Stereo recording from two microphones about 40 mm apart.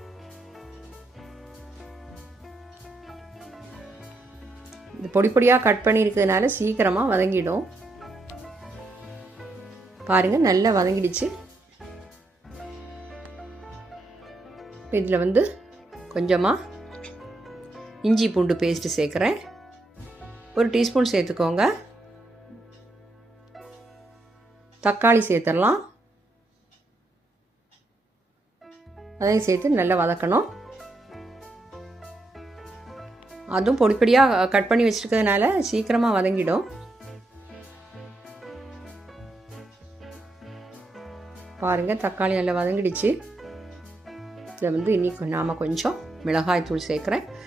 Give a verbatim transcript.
இது பொடி பொடியாக கட் பண்ணியிருக்கிறதுனால சீக்கிரமாக வதங்கிடும். பாருங்கள், நல்லா வதங்கிடுச்சு. இதில் வந்து கொஞ்சமாக இஞ்சி பூண்டு பேஸ்ட்டு சேர்க்குறேன். ஒரு டீஸ்பூன் சேர்த்துக்கோங்க. தக்காளி சேர்த்துடலாம். அதையும் சேர்த்து நல்லா வதக்கணும். அதுவும் பொடி பொடியாக கட் பண்ணி வச்சுருக்கிறதுனால சீக்கிரமாக வதங்கிடும். பாருங்கள், தக்காளி நல்லா வதங்கிடுச்சு. இதில் வந்து இன்னைக்கு நாம் கொஞ்சம் மிளகாய் தூள் சேர்க்குறேன்.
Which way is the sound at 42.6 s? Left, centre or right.
Right.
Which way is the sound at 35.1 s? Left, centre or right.
Right.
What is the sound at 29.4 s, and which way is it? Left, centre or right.
A woman's voice, right.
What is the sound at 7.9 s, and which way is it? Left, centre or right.
Music, centre.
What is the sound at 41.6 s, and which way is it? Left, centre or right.
A woman's voice, right.